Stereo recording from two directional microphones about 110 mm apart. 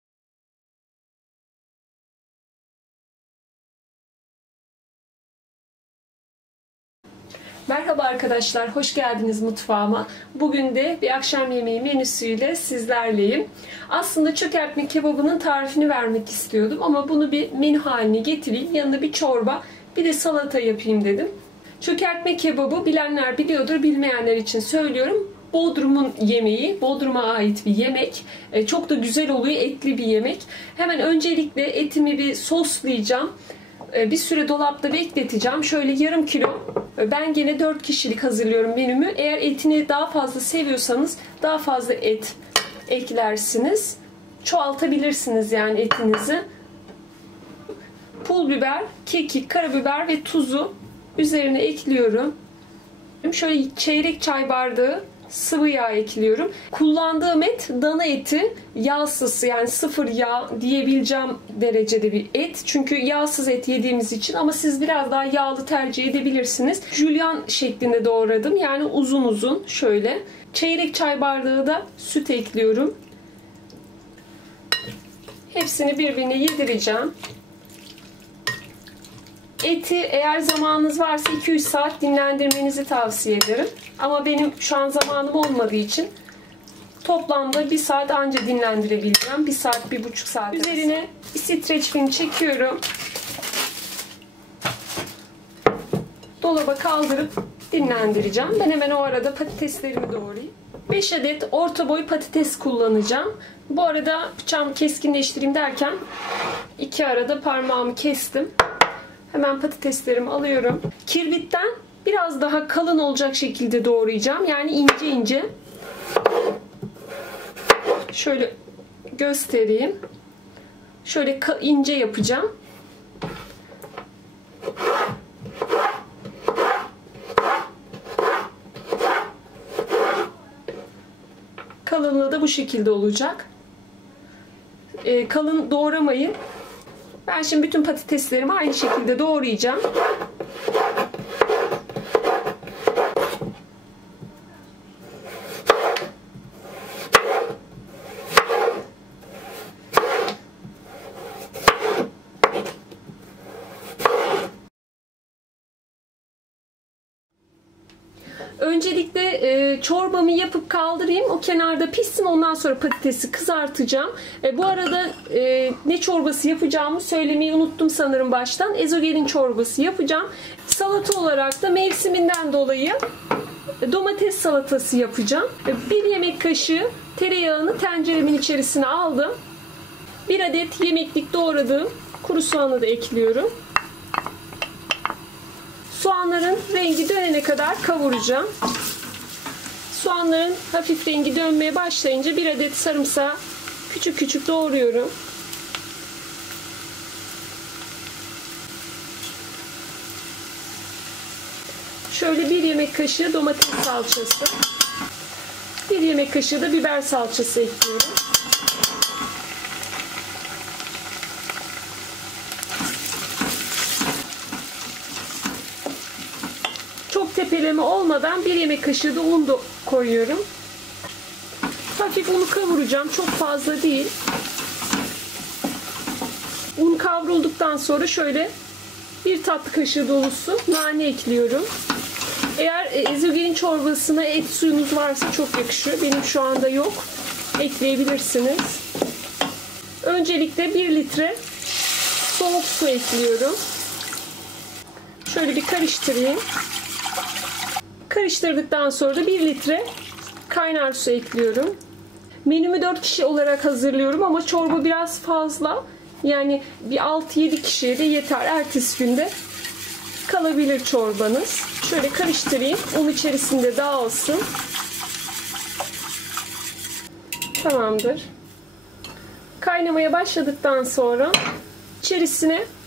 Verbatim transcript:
Merhaba arkadaşlar, hoş geldiniz mutfağıma. Bugün de bir akşam yemeği menüsüyle sizlerleyim. Aslında çökertme kebabının tarifini vermek istiyordum ama bunu bir menü haline getireyim. Yanında bir çorba, bir de salata yapayım dedim. Çökertme kebabı bilenler biliyordur, bilmeyenler için söylüyorum. Bodrum'un yemeği, Bodrum'a ait bir yemek. Çok da güzel oluyor, etli bir yemek. Hemen öncelikle etimi bir soslayacağım. Bir süre dolapta bekleteceğim. Şöyle yarım kilo. Ben gene dört kişilik hazırlıyorum menümü. Eğer etini daha fazla seviyorsanız daha fazla et eklersiniz. Çoğaltabilirsiniz yani etinizi. Pul biber, kekik, karabiber ve tuzu üzerine ekliyorum. Şöyle çeyrek çay bardağı sıvı yağ ekliyorum. Kullandığım et dana eti, yağsız, yani sıfır yağ diyebileceğim derecede bir et. Çünkü yağsız et yediğimiz için, ama siz biraz daha yağlı tercih edebilirsiniz. Jülyen şeklinde doğradım. Yani uzun uzun şöyle. Çeyrek çay bardağı da süt ekliyorum. Hepsini birbirine yedireceğim. Eti eğer zamanınız varsa iki üç saat dinlendirmenizi tavsiye ederim. Ama benim şu an zamanım olmadığı için toplamda bir saat anca dinlendirebileceğim. bir saat, bir buçuk saat. Üzerine bir streç film çekiyorum. Dolaba kaldırıp dinlendireceğim. Ben hemen o arada patateslerimi doğrayayım. beş adet orta boy patates kullanacağım. Bu arada bıçağımı keskinleştireyim derken iki arada parmağımı kestim. Hemen patateslerimi alıyorum. Kirbitten biraz daha kalın olacak şekilde doğrayacağım. Yani ince ince. Şöyle göstereyim. Şöyle ince yapacağım. Kalınlığı da bu şekilde olacak. Ee, kalın doğramayın. Ben şimdi bütün patateslerimi aynı şekilde doğrayacağım. Öncelikle e, çorbamı yapıp kaldırayım. O kenarda pişsin. Ondan sonra patatesi kızartacağım. E, bu arada e, ne çorbası yapacağımı söylemeyi unuttum sanırım baştan. Ezogelin çorbası yapacağım. Salata olarak da mevsiminden dolayı domates salatası yapacağım. E, bir yemek kaşığı tereyağını tenceremin içerisine aldım. Bir adet yemeklik doğradığım kuru soğanı da ekliyorum. Soğanların rengi dönene kadar kavuracağım. Soğanların hafif rengi dönmeye başlayınca bir adet sarımsağı küçük küçük doğruyorum. Şöyle bir yemek kaşığı domates salçası. Bir yemek kaşığı da biber salçası ekliyorum. Tepeleme olmadan bir yemek kaşığı da un da koyuyorum. Hafif unu kavuracağım. Çok fazla değil. Un kavrulduktan sonra şöyle bir tatlı kaşığı dolusu nane ekliyorum. Eğer ezogelin çorbasına et suyunuz varsa çok yakışıyor. Benim şu anda yok. Ekleyebilirsiniz. Öncelikle bir litre soğuk su ekliyorum. Şöyle bir karıştırayım. Karıştırdıktan sonra da bir litre kaynar su ekliyorum. Menümü dört kişi olarak hazırlıyorum ama çorba biraz fazla. Yani bir altı yedi kişiye de yeter. Ertesi günde kalabilir çorbanız. Şöyle karıştırayım. Un içerisinde dağılsın. Tamamdır. Kaynamaya başladıktan sonra içerisine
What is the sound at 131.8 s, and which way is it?
Speech, 35° left (ahead or behind).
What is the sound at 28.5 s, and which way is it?
A woman's voice, 40° left (ahead or behind).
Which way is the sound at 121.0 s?
40° left (ahead or behind).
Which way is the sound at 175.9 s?
40° right (ahead or behind).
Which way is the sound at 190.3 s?
40° right (ahead or behind).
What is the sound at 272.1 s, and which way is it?
Speech, 30° right (ahead or behind).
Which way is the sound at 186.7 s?
35° right (ahead or behind).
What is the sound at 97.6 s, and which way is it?
A woman's voice, 30° left (ahead or behind).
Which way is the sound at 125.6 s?
10° left (ahead or behind).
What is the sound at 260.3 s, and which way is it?
Speech, 30° right (ahead or behind).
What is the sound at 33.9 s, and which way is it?
A woman's voice, 40° left (ahead or behind).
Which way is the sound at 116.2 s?
10° right (ahead or behind).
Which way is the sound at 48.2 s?
35° left (ahead or behind).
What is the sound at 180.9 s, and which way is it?
Speech, 40° right (ahead or behind).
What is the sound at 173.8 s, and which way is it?
Speech, 45° right (ahead or behind).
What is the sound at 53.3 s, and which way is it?
Speech, 35° left (ahead or behind).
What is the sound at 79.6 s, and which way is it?
A woman's voice, 30° left (ahead or behind).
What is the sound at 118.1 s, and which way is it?
A woman's voice, 30° left (ahead or behind).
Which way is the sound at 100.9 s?
35° left (ahead or behind).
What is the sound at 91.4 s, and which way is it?
A woman's voice, 25° left (ahead or behind).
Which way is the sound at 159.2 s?
45° right (ahead or behind).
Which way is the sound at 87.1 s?
30° left (ahead or behind).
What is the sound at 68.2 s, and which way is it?
A woman's voice, 35° left (ahead or behind).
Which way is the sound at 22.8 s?
40° left (ahead or behind).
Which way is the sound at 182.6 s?
45° right (ahead or behind).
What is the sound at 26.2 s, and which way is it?
A woman's voice, 40° left (ahead or behind).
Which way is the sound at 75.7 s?
30° left (ahead or behind).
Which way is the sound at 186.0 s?
45° right (ahead or behind).